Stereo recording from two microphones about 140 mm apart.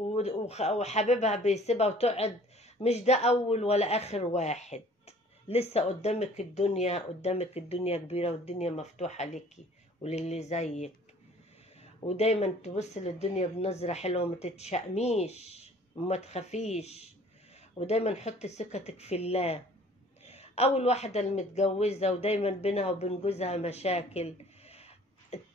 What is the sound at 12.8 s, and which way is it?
A woman's voice, 50° left (ahead or behind).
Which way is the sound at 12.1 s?
50° left (ahead or behind).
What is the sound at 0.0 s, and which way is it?
Speech, 50° left (ahead or behind).